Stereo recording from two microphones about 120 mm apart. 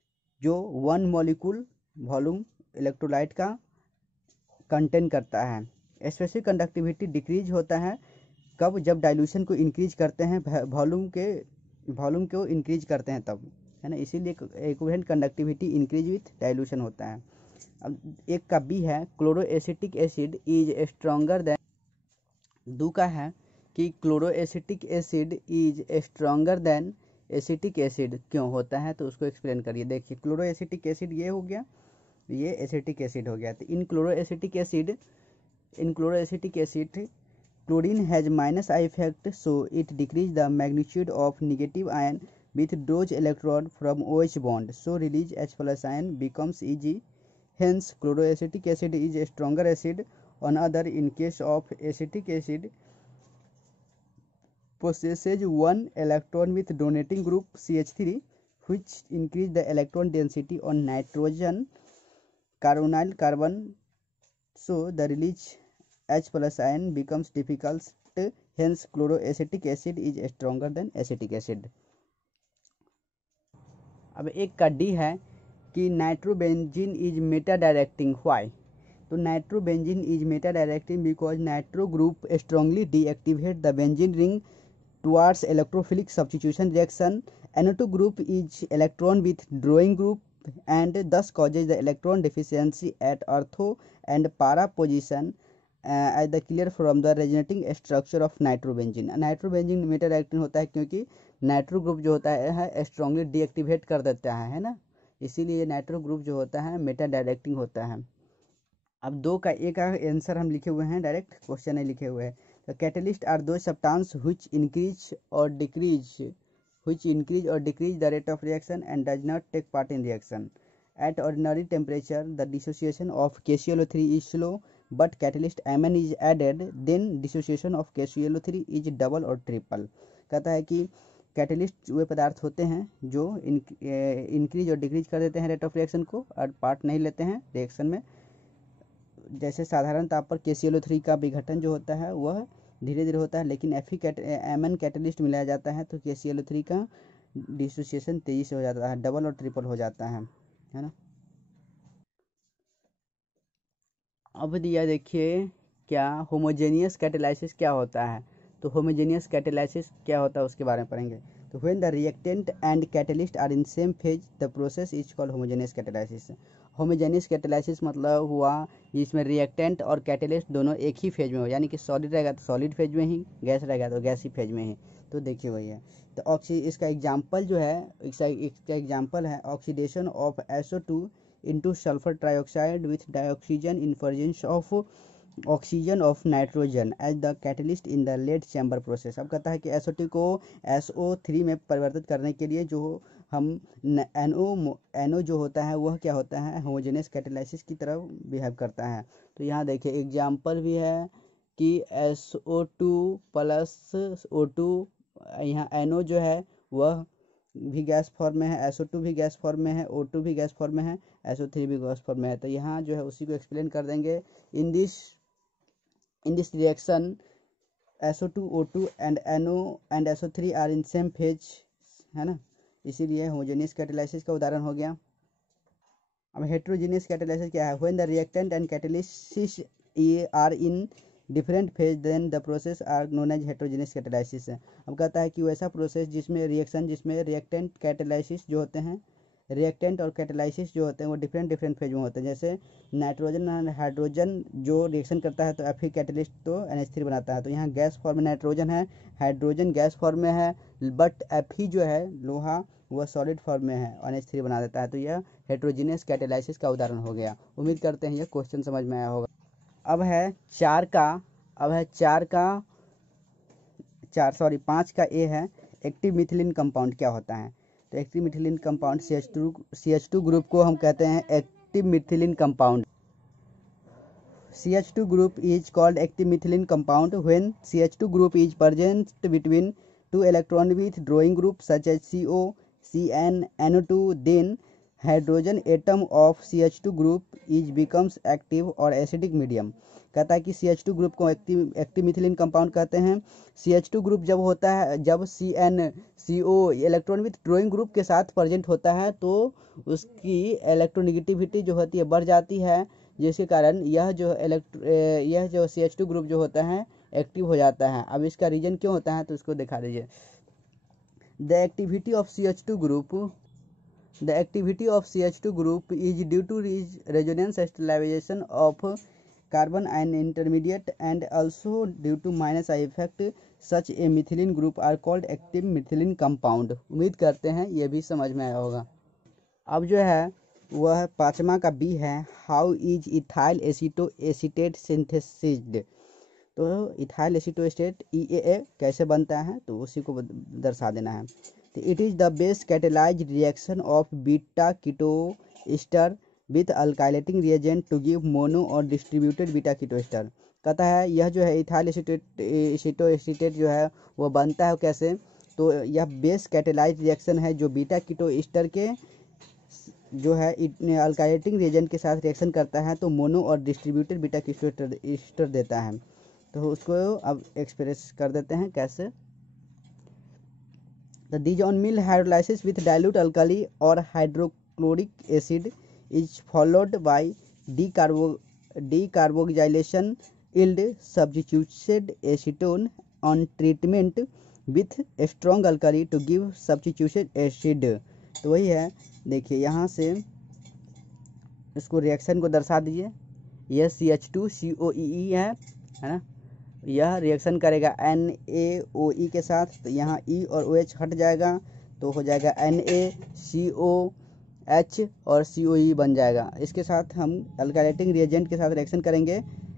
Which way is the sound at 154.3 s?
10° left (ahead or behind).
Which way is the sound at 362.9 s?
40° left (ahead or behind).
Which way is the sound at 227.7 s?
30° left (ahead or behind).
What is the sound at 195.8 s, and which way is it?
Speech, 45° left (ahead or behind).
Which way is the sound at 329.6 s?
15° left (ahead or behind).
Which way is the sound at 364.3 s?
35° left (ahead or behind).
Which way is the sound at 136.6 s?
10° left (ahead or behind).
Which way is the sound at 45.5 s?
25° left (ahead or behind).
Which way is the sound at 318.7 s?
25° left (ahead or behind).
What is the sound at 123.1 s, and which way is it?
Speech, 45° left (ahead or behind).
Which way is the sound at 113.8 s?
35° left (ahead or behind).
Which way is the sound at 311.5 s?
30° left (ahead or behind).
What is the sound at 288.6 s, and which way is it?
Speech, 50° left (ahead or behind).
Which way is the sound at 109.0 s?
5° left (ahead or behind).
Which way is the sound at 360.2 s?
30° left (ahead or behind).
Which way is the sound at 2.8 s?
5° left (ahead or behind).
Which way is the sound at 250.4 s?
30° left (ahead or behind).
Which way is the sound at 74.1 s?
15° left (ahead or behind).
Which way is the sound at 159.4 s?
20° left (ahead or behind).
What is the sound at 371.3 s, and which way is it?
Speech, 30° left (ahead or behind).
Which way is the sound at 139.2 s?
25° left (ahead or behind).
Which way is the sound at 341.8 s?
35° left (ahead or behind).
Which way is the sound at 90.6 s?
30° left (ahead or behind).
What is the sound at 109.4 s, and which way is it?
A woman's voice, 15° left (ahead or behind).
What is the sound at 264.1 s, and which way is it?
Speech, 15° left (ahead or behind).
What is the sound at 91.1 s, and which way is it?
A woman's voice, 35° left (ahead or behind).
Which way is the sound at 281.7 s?
30° left (ahead or behind).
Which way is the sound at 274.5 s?
25° left (ahead or behind).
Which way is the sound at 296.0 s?
25° left (ahead or behind).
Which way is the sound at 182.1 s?
40° left (ahead or behind).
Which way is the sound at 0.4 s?
5° left (ahead or behind).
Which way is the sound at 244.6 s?
50° left (ahead or behind).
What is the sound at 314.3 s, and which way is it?
Speech, 25° left (ahead or behind).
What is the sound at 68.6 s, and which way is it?
Speech, 40° left (ahead or behind).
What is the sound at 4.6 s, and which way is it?
Speech, 15° left (ahead or behind).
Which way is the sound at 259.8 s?
10° left (ahead or behind).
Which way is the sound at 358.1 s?
45° left (ahead or behind).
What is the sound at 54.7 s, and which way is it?
Speech, 25° left (ahead or behind).